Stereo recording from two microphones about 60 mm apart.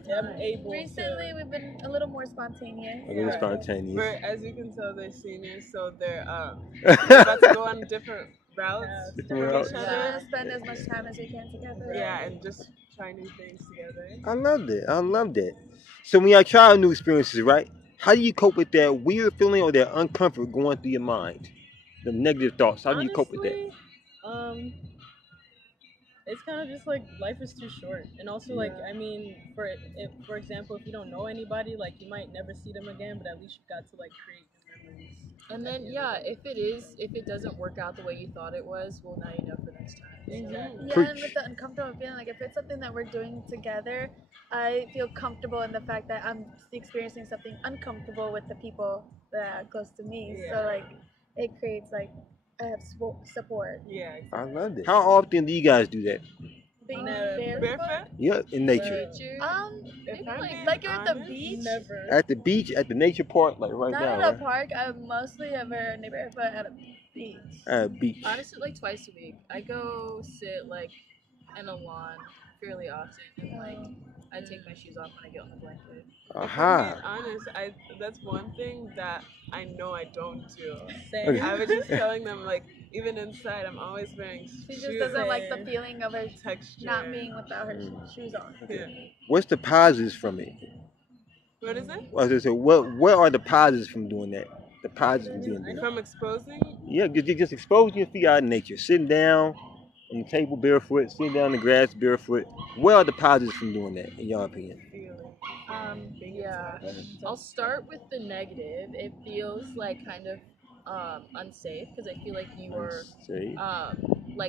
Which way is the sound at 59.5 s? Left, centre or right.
Centre.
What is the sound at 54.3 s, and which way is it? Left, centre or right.
Speech, left.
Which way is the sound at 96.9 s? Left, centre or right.
Left.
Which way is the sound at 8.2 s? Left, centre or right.
Right.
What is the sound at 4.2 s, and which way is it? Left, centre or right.
A woman's voice, right.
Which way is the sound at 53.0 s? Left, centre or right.
Right.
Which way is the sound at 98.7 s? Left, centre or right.
Centre.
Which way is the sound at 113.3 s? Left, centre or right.
Centre.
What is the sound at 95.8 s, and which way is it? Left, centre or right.
A woman's voice, right.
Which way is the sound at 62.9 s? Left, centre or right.
Left.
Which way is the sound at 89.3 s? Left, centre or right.
Left.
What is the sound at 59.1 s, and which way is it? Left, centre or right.
A woman's voice, right.